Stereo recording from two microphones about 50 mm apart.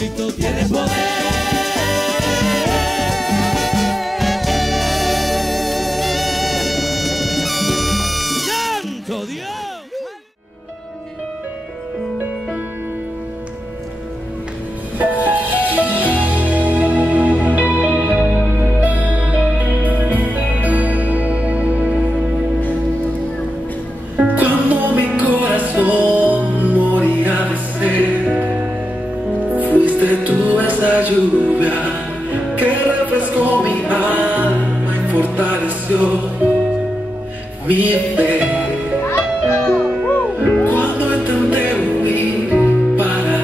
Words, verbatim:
Tiene poder. ¡Santo Dios! Cuando mi corazón moría de sed, fuiste tú esa lluvia que refrescó mi alma y fortaleció mi fe.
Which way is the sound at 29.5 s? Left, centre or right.
Right.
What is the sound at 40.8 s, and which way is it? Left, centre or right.
Music, right.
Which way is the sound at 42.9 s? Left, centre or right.
Right.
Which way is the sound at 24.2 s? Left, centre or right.
Right.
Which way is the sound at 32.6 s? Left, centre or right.
Right.